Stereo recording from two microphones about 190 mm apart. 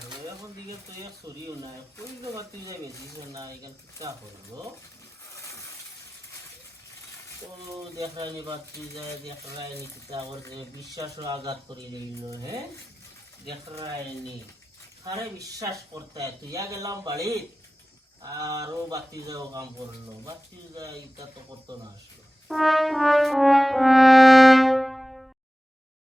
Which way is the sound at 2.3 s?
15° right (ahead or behind).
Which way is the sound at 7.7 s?
20° right (ahead or behind).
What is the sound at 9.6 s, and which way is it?
Speech, 20° right (ahead or behind).